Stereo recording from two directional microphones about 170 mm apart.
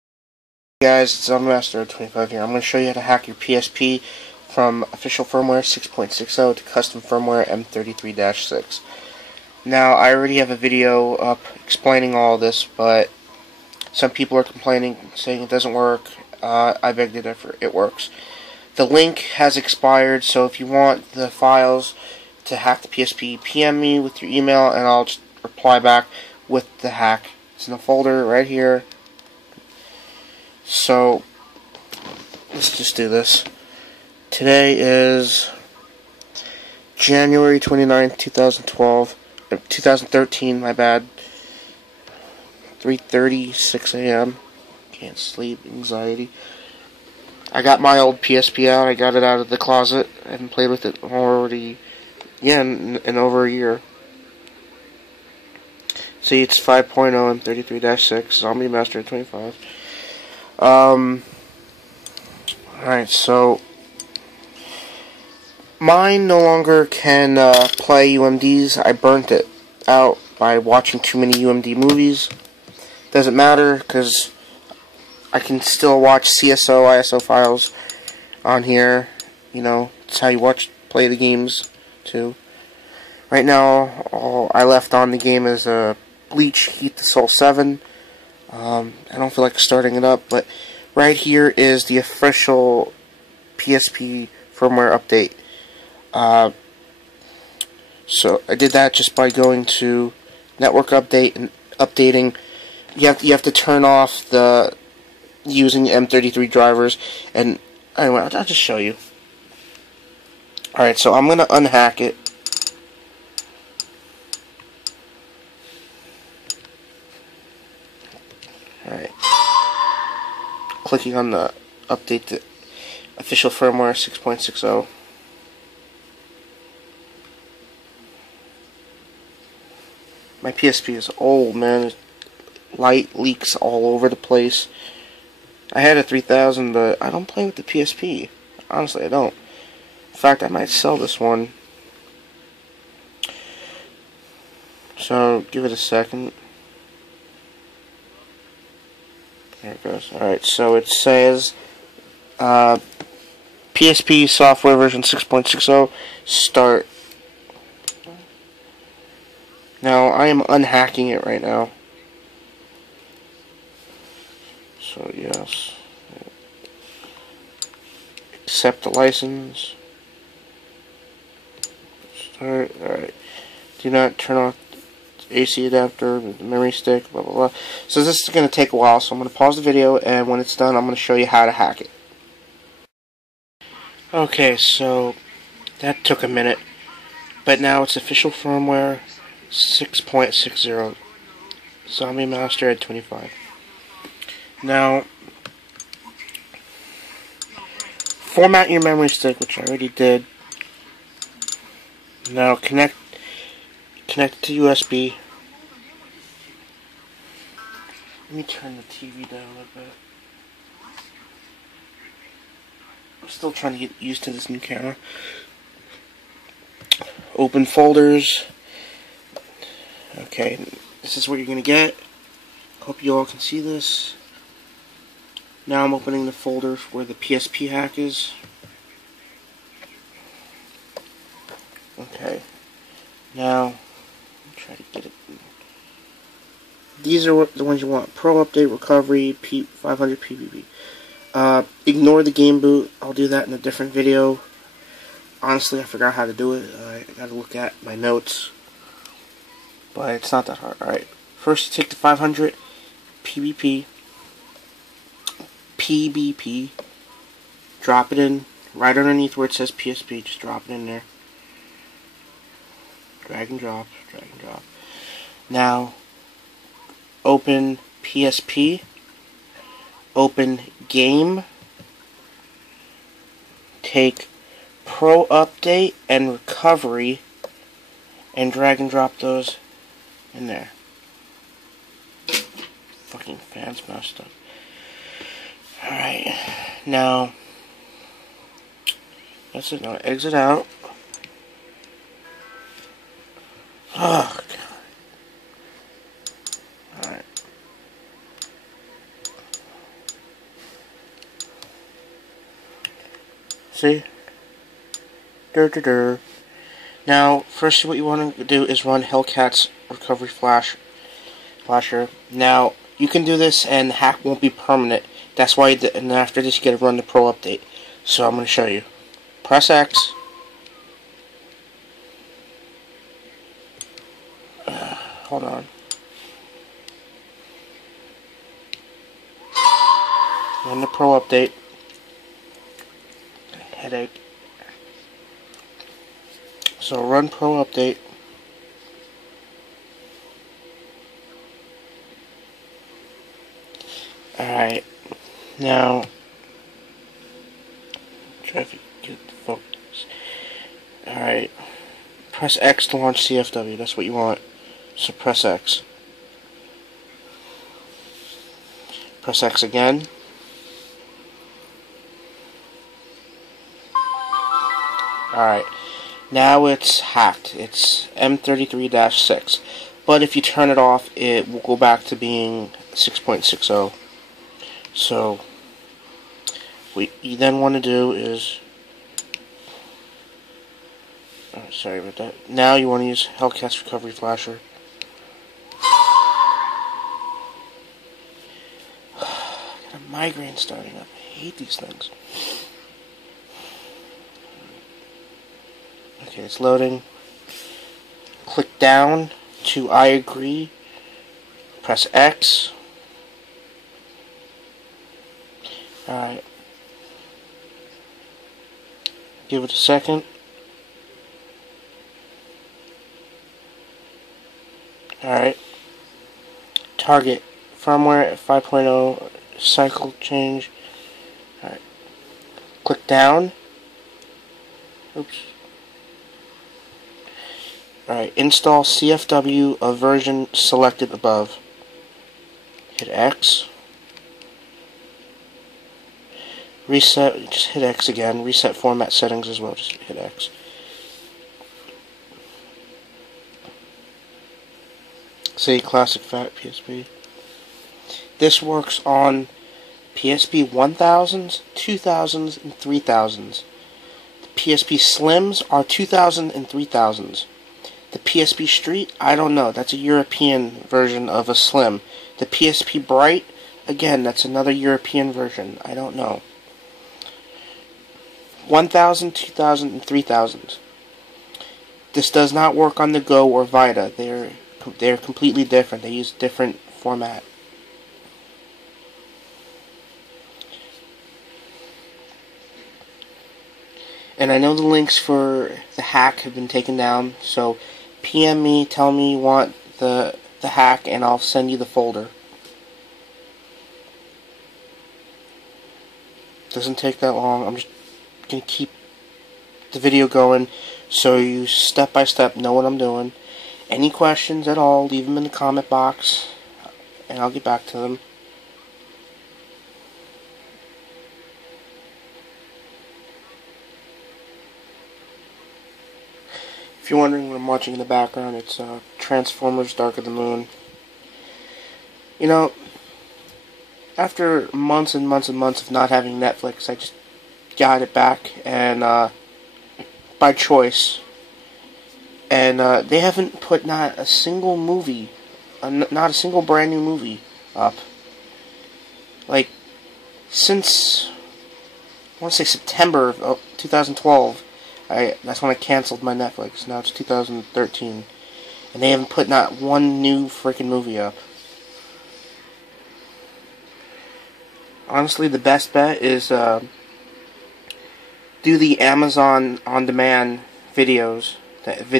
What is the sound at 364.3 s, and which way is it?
Music, 35° left (ahead or behind).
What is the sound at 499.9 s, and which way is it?
Speech, centre (ahead or behind).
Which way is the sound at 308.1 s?
5° left (ahead or behind).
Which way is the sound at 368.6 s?
30° right (ahead or behind).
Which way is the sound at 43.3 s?
10° right (ahead or behind).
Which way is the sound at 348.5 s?
20° left (ahead or behind).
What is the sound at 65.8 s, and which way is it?
Coin, 10° right (ahead or behind).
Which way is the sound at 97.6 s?
30° left (ahead or behind).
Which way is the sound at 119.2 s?
25° left (ahead or behind).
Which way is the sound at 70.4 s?
15° right (ahead or behind).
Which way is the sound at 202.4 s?
5° right (ahead or behind).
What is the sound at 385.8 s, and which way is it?
Music, 30° left (ahead or behind).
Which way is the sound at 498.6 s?
25° right (ahead or behind).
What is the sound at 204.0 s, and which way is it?
Speech, centre (ahead or behind).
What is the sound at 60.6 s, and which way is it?
Speech, 20° right (ahead or behind).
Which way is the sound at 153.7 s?
Centre (ahead or behind).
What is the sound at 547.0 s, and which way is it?
Speech, 25° right (ahead or behind).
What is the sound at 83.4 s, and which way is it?
Speech, 15° left (ahead or behind).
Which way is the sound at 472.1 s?
Centre (ahead or behind).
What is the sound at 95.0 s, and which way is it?
Speech, 20° left (ahead or behind).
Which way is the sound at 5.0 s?
5° left (ahead or behind).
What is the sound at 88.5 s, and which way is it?
Speech, 30° left (ahead or behind).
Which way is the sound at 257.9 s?
Centre (ahead or behind).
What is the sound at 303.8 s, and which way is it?
Speech, 15° left (ahead or behind).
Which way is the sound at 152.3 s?
15° left (ahead or behind).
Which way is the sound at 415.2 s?
40° right (ahead or behind).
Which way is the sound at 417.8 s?
15° left (ahead or behind).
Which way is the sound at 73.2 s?
15° right (ahead or behind).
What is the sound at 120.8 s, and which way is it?
Speech, centre (ahead or behind).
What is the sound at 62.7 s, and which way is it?
Coin, 5° right (ahead or behind).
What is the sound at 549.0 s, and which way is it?
Speech, 10° left (ahead or behind).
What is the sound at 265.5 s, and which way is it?
Speech, 5° left (ahead or behind).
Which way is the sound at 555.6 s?
20° left (ahead or behind).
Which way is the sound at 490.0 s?
25° right (ahead or behind).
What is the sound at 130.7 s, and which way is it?
Speech, 5° right (ahead or behind).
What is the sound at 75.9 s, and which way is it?
Speech, 20° left (ahead or behind).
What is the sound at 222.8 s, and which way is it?
Speech, 10° right (ahead or behind).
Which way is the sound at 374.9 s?
Centre (ahead or behind).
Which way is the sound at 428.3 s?
Centre (ahead or behind).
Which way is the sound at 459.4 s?
5° left (ahead or behind).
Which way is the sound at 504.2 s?
10° left (ahead or behind).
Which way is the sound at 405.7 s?
30° right (ahead or behind).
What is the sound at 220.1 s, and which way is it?
Speech, 5° right (ahead or behind).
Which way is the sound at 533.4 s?
10° left (ahead or behind).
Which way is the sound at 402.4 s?
Centre (ahead or behind).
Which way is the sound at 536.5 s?
5° right (ahead or behind).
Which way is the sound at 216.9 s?
Centre (ahead or behind).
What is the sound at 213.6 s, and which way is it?
Speech, centre (ahead or behind).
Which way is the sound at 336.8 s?
Centre (ahead or behind).